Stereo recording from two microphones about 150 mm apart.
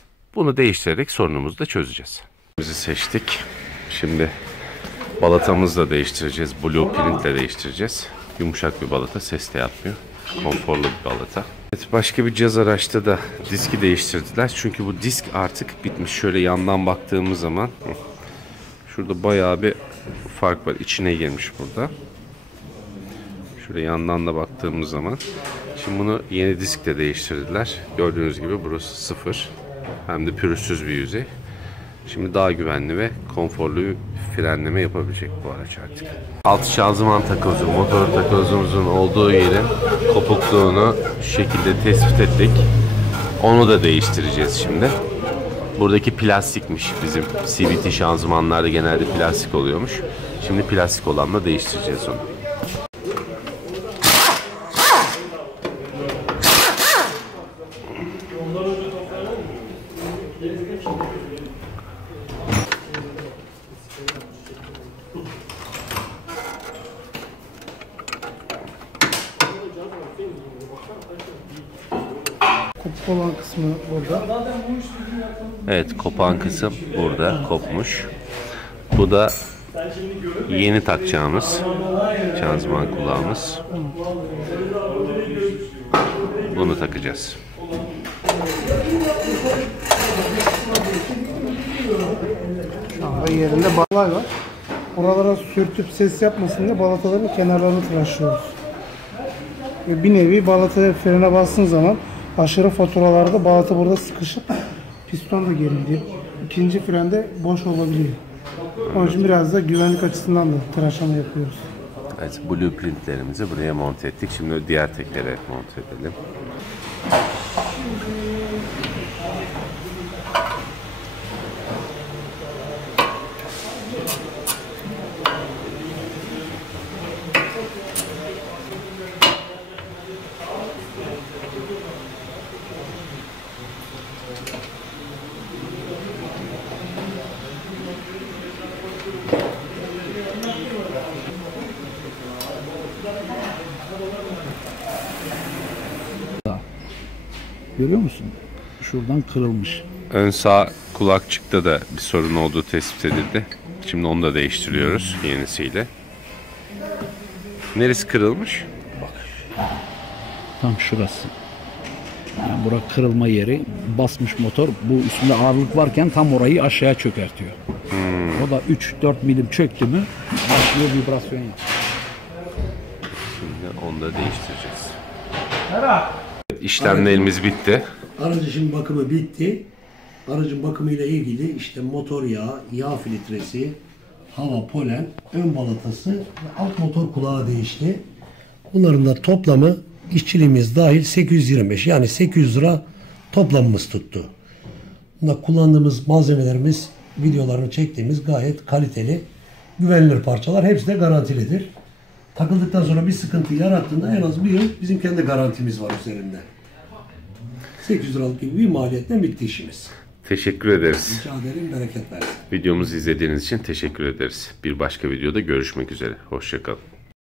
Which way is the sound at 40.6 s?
Centre (ahead or behind).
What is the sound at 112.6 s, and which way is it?
Speech, 20° left (ahead or behind).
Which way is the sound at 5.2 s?
5° right (ahead or behind).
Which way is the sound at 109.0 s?
55° left (ahead or behind).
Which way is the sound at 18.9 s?
5° right (ahead or behind).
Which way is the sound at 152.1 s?
5° right (ahead or behind).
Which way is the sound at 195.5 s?
50° right (ahead or behind).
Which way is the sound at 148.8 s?
50° left (ahead or behind).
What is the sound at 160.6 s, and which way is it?
Speech, 45° left (ahead or behind).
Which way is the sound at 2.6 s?
Centre (ahead or behind).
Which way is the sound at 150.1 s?
Centre (ahead or behind).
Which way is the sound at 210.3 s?
10° right (ahead or behind).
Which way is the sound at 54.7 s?
Centre (ahead or behind).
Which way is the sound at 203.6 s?
10° right (ahead or behind).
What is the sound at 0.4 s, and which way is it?
Speech, 15° right (ahead or behind).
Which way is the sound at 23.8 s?
Centre (ahead or behind).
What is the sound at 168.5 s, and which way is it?
Speech, 50° left (ahead or behind).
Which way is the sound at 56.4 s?
Centre (ahead or behind).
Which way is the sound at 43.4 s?
Centre (ahead or behind).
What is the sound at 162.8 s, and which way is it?
Speech, 55° left (ahead or behind).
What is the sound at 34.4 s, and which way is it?
Speech, 15° right (ahead or behind).